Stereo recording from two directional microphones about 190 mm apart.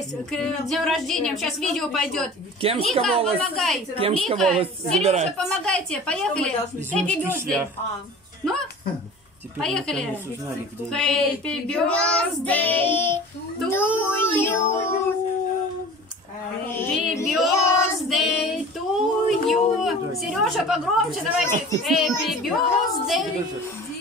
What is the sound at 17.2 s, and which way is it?
Singing, centre (ahead or behind).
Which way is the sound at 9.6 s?
5° left (ahead or behind).